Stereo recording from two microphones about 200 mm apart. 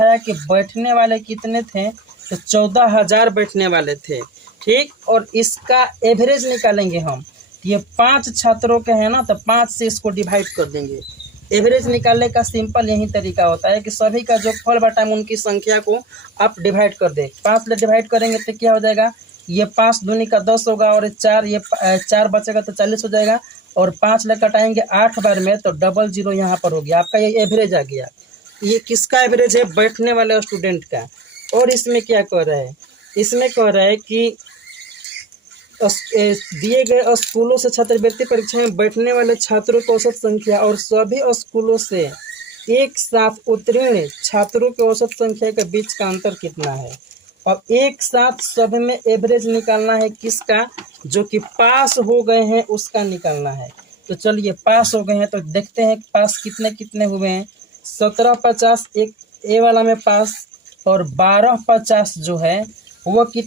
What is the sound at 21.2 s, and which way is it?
Speech, 50° right (ahead or behind).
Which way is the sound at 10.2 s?
55° right (ahead or behind).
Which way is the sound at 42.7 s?
60° right (ahead or behind).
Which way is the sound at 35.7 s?
55° right (ahead or behind).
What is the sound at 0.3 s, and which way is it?
Speech, 50° right (ahead or behind).